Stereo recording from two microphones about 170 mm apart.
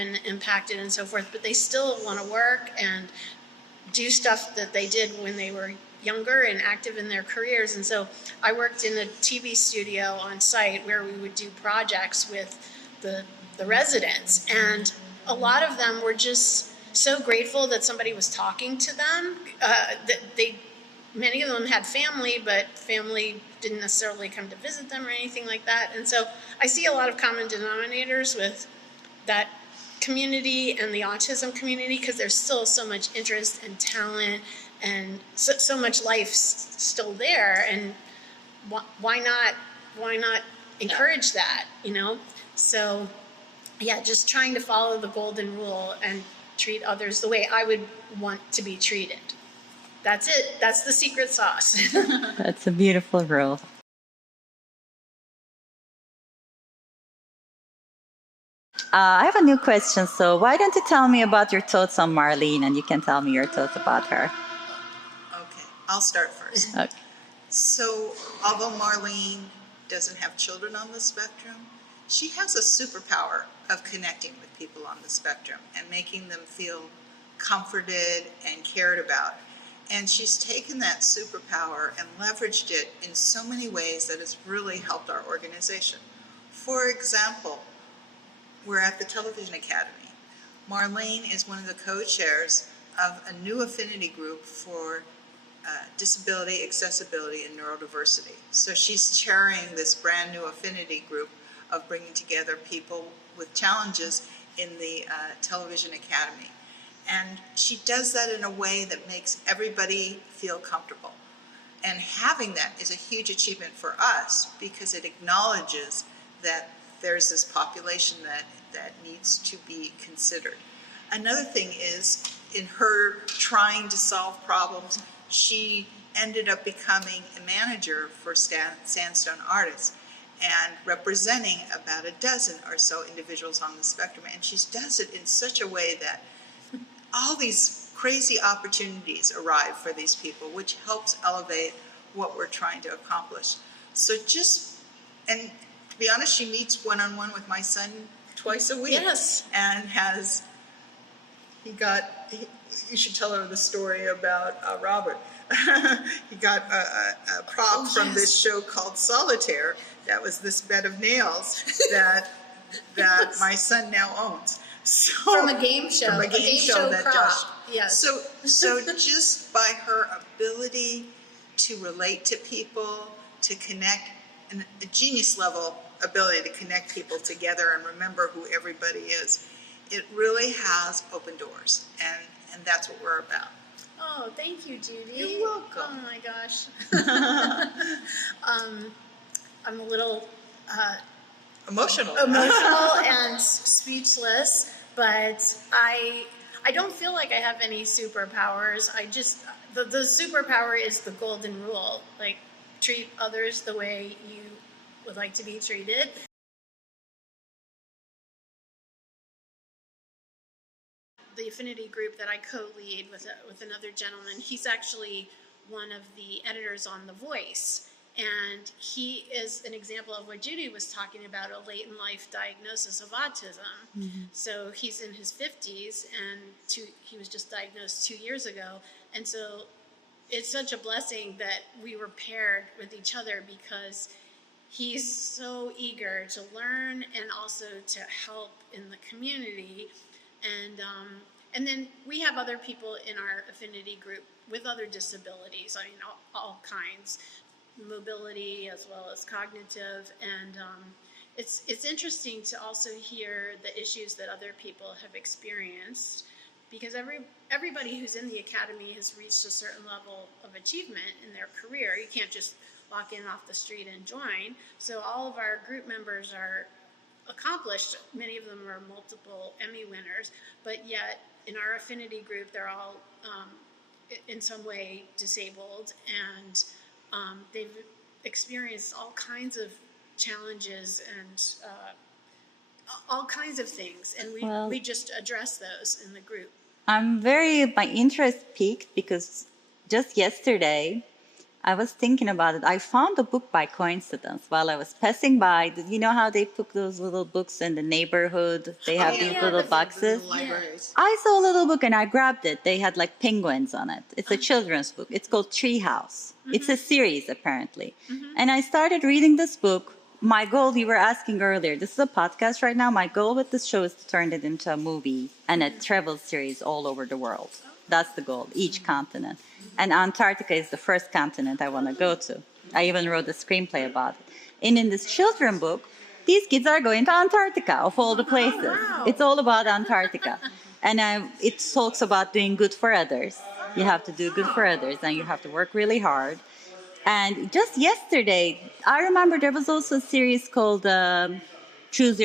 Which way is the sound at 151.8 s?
10° right (ahead or behind).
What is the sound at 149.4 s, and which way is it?
Speech, 15° right (ahead or behind).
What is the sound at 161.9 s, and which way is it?
A man's voice, 15° right (ahead or behind).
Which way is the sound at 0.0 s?
5° left (ahead or behind).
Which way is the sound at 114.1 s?
15° right (ahead or behind).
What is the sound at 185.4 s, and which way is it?
Speech, 15° right (ahead or behind).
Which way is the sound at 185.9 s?
15° left (ahead or behind).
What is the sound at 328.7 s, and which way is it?
A woman's voice, 15° left (ahead or behind).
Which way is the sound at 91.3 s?
15° right (ahead or behind).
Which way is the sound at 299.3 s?
15° left (ahead or behind).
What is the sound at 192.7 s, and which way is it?
A woman's voice, 15° left (ahead or behind).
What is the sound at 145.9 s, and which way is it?
A woman's voice, 15° right (ahead or behind).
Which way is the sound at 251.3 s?
10° left (ahead or behind).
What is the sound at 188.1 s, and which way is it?
A woman's voice, 15° left (ahead or behind).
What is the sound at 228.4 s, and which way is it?
A woman's voice, 10° left (ahead or behind).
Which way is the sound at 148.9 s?
20° left (ahead or behind).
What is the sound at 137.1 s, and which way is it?
Speech, 15° right (ahead or behind).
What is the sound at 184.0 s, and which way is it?
A woman's voice, 15° left (ahead or behind).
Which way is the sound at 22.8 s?
Centre (ahead or behind).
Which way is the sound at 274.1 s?
10° left (ahead or behind).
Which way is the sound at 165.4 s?
25° left (ahead or behind).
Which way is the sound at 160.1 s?
15° right (ahead or behind).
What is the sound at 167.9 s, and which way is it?
A man's voice, 15° right (ahead or behind).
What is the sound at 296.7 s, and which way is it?
A woman's voice, centre (ahead or behind).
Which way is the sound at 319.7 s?
Centre (ahead or behind).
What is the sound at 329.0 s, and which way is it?
A woman's voice, centre (ahead or behind).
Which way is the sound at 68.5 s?
15° right (ahead or behind).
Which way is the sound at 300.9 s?
Centre (ahead or behind).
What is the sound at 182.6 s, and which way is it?
Speech, 15° right (ahead or behind).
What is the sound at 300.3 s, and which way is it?
Speech, 25° right (ahead or behind).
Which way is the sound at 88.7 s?
15° right (ahead or behind).